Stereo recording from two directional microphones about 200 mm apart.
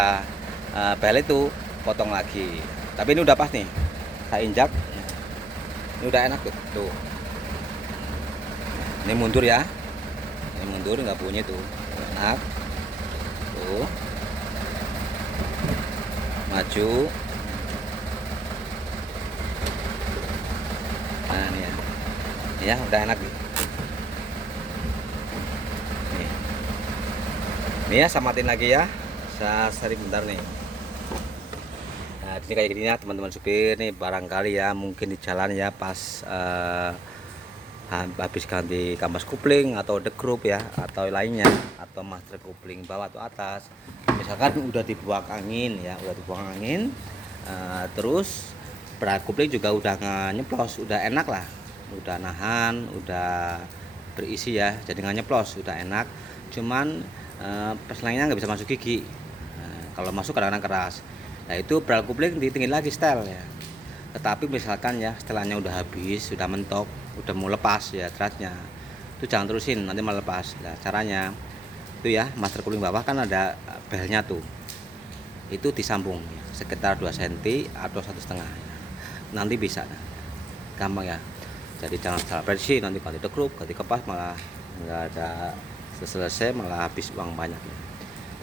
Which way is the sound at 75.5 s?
Centre (ahead or behind).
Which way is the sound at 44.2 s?
5° left (ahead or behind).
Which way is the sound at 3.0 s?
Centre (ahead or behind).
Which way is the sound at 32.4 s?
5° right (ahead or behind).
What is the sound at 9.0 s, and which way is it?
Speech, 10° right (ahead or behind).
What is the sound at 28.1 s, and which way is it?
Speech, 25° right (ahead or behind).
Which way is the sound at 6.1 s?
10° right (ahead or behind).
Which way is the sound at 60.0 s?
5° left (ahead or behind).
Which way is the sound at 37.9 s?
5° left (ahead or behind).